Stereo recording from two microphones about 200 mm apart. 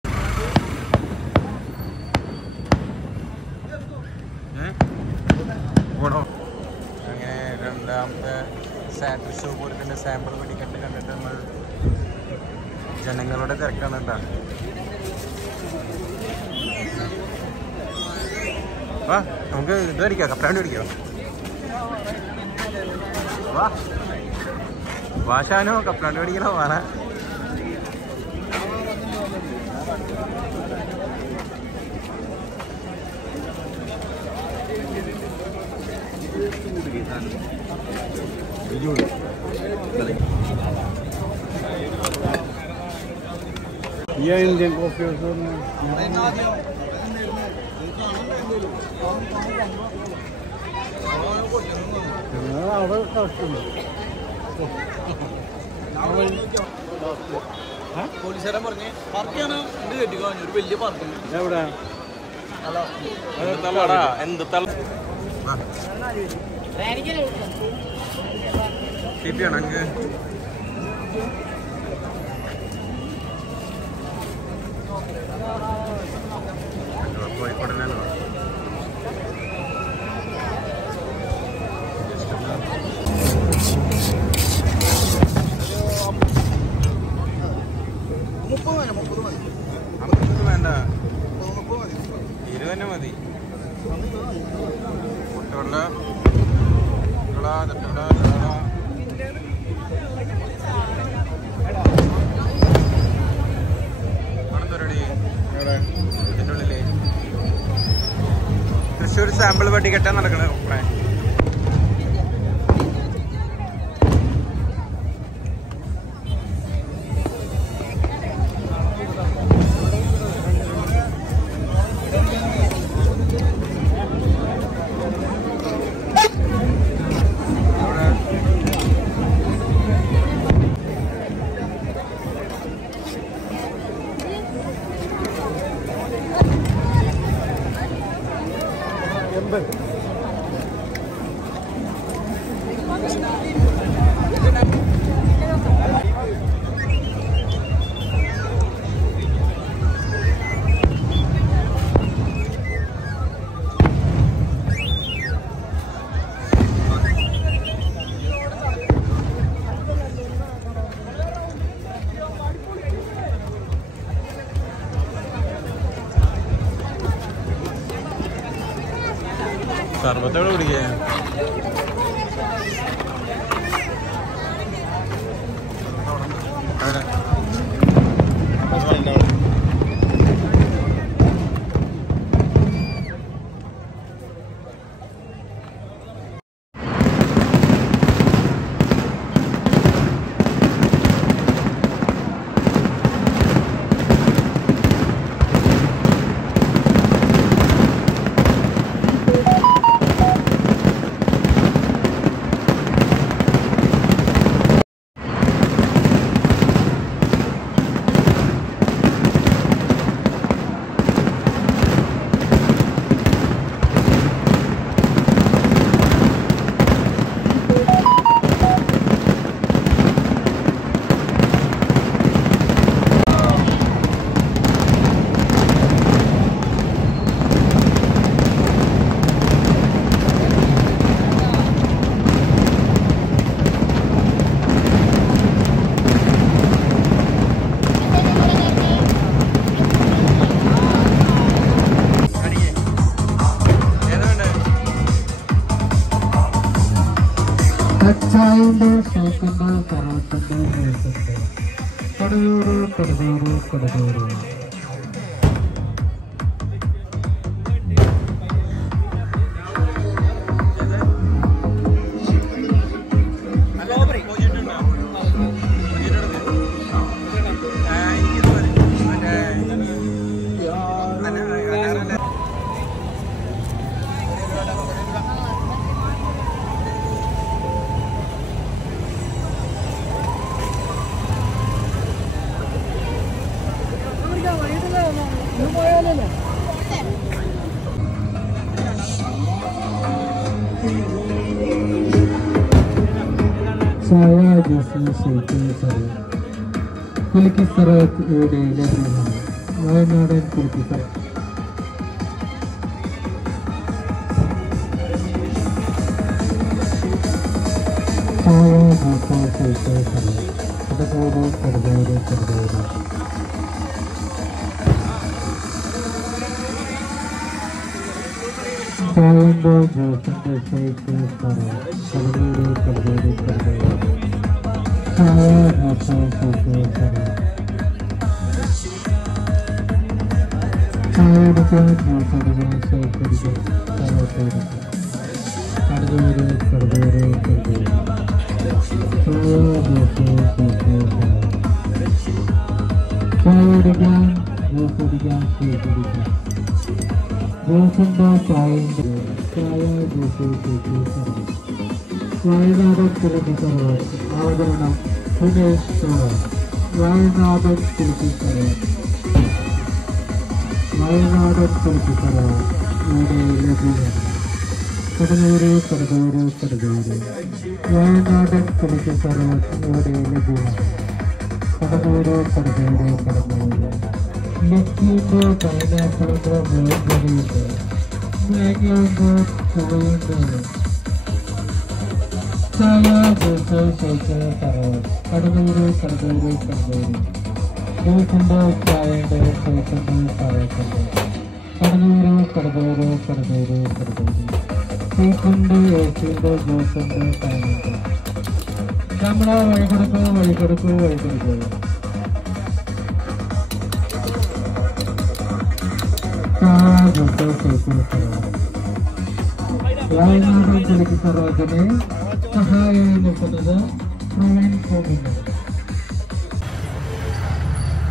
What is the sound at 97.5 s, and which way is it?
Speech, centre (ahead or behind).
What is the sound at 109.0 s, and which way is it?
Speech, 15° left (ahead or behind).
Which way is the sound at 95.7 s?
Centre (ahead or behind).